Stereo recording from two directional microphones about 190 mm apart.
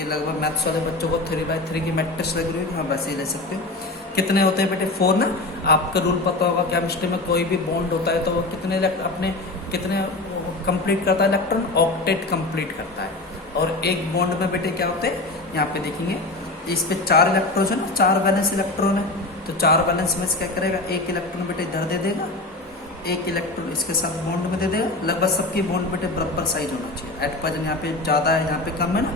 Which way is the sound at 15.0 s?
55° left (ahead or behind).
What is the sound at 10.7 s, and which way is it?
A woman's voice, 60° left (ahead or behind).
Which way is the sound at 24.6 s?
55° left (ahead or behind).